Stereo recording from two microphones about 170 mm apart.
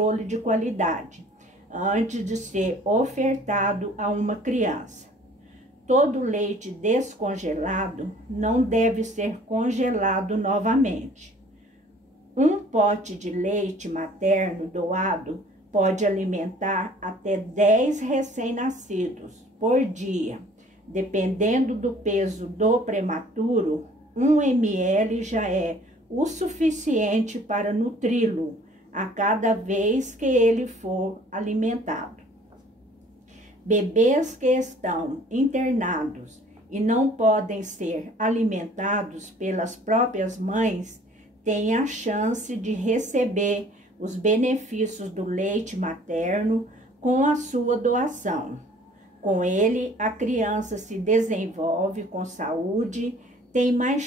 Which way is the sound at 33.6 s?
45° right (ahead or behind).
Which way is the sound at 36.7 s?
45° right (ahead or behind).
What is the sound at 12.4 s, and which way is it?
Speech, 45° right (ahead or behind).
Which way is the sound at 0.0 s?
45° right (ahead or behind).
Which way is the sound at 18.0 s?
45° right (ahead or behind).